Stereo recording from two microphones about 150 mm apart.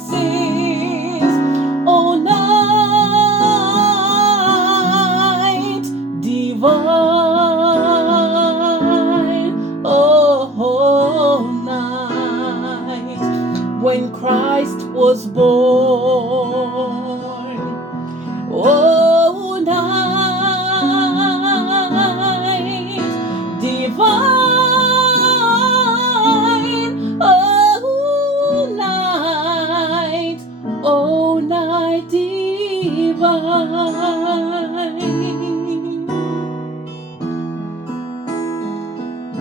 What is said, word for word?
mercies, O light divine, O night when Christ was born, O night divine, O night, O night divine.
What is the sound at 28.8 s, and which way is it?
Music, 40° right (ahead or behind).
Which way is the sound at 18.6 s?
50° right (ahead or behind).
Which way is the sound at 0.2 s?
45° right (ahead or behind).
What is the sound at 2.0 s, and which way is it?
Music, 45° right (ahead or behind).